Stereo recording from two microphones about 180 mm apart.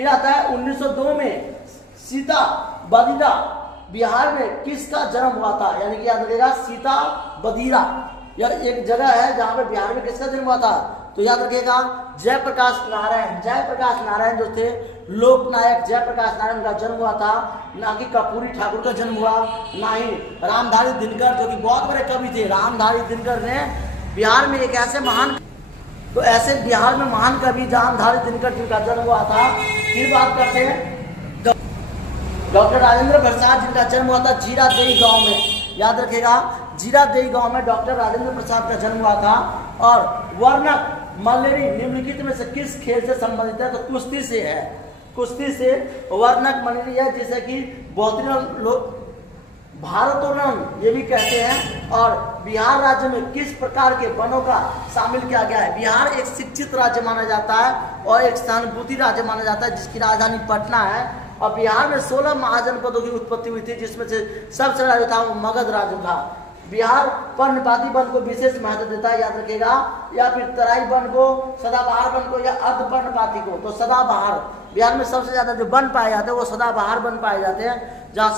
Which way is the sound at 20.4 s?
40° left (ahead or behind).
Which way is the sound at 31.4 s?
50° left (ahead or behind).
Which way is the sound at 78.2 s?
5° left (ahead or behind).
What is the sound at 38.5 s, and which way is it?
A man's voice, 40° left (ahead or behind).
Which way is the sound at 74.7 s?
20° left (ahead or behind).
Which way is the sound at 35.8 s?
25° left (ahead or behind).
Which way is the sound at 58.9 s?
20° left (ahead or behind).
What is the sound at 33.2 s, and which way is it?
A man's voice, 45° left (ahead or behind).